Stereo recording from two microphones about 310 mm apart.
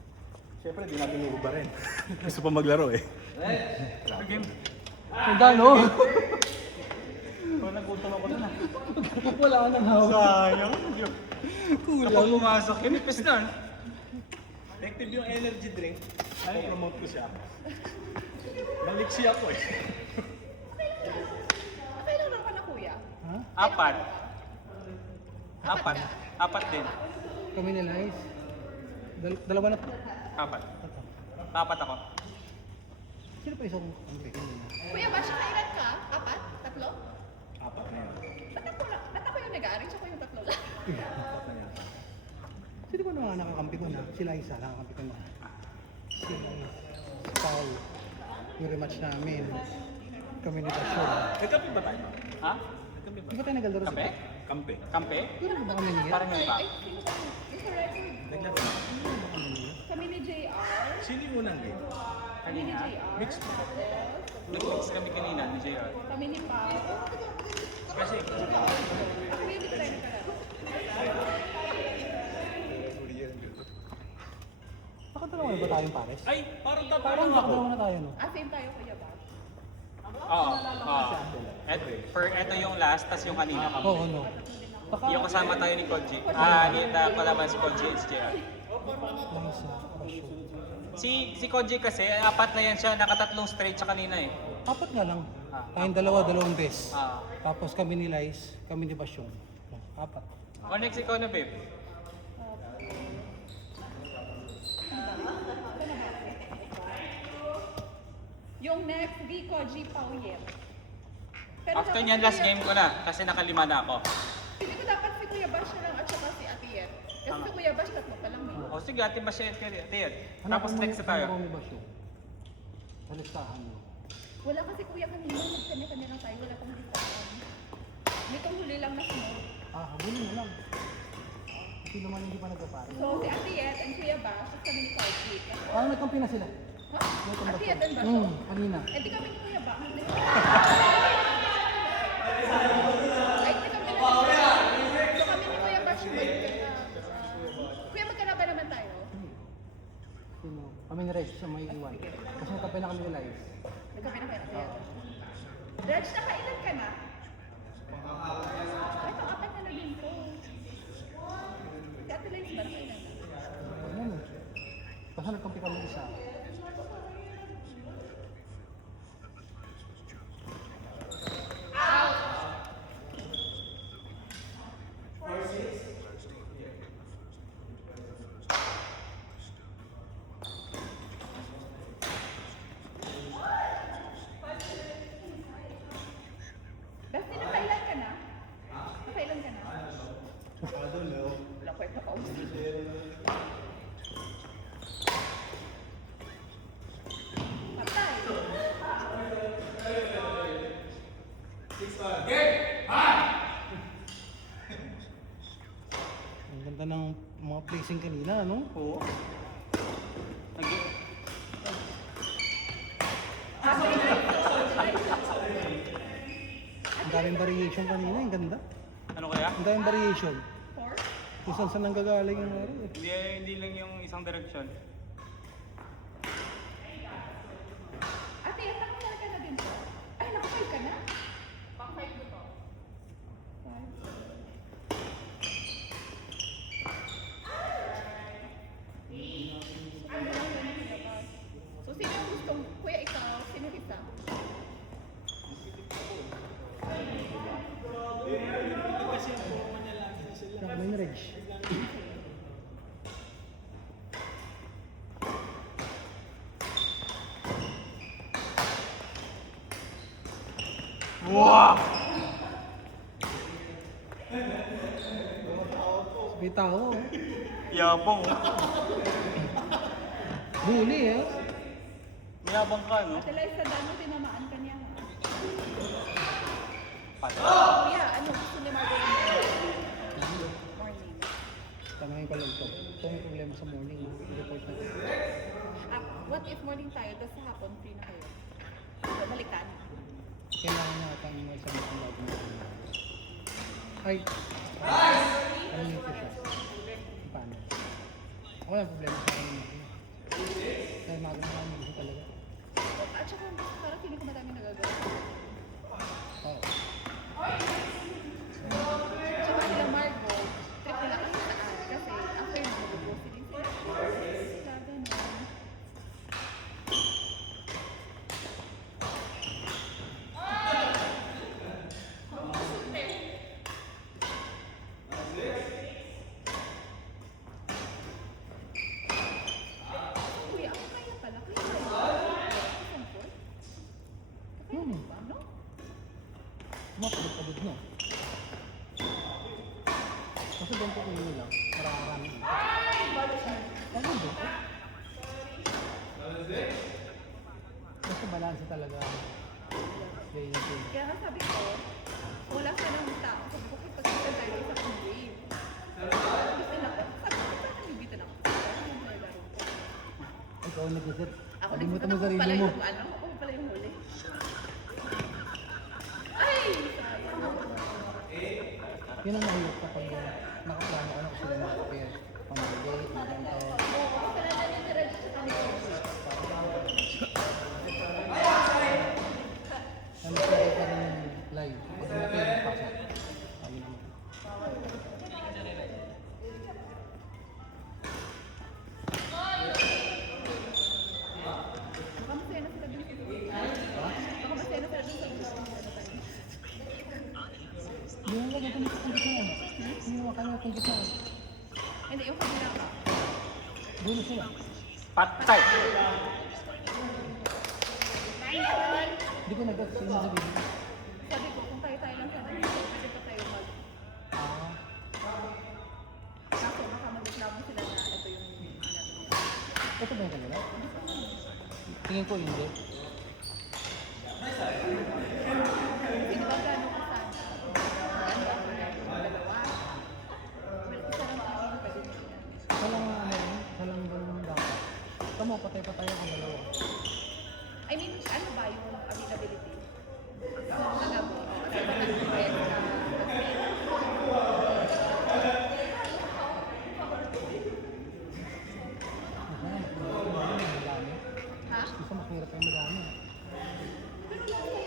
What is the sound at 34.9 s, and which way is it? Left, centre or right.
Chatter, right.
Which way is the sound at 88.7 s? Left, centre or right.
Right.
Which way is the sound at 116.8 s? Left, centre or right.
Right.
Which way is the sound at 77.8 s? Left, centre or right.
Right.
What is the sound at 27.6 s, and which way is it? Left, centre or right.
A man's voice, right.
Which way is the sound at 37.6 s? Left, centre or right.
Left.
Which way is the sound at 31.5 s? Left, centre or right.
Centre.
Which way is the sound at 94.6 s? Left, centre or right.
Right.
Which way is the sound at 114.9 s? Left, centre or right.
Right.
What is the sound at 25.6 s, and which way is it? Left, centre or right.
A man's voice, right.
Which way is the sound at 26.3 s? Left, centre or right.
Centre.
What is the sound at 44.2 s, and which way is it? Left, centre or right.
A man's voice, right.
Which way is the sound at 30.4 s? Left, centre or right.
Centre.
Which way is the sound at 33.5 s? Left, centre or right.
Right.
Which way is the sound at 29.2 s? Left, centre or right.
Right.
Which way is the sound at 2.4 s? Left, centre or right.
Centre.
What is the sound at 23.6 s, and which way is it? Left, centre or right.
Speech, centre.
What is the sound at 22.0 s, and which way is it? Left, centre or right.
Chatter, right.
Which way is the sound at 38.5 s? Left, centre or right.
Right.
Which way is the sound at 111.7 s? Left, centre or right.
Centre.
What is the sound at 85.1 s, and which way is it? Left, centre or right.
Speech, centre.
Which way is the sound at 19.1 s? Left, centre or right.
Left.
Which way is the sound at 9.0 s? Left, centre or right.
Centre.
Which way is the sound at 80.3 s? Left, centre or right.
Centre.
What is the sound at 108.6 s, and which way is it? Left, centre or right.
A woman's voice, right.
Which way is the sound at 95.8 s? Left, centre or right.
Right.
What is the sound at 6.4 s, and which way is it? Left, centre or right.
Whip, centre.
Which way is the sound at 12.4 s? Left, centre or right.
Centre.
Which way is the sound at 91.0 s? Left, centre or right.
Centre.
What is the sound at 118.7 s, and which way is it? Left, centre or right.
Speech, centre.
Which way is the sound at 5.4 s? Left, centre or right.
Centre.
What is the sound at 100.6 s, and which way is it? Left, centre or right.
Speech, centre.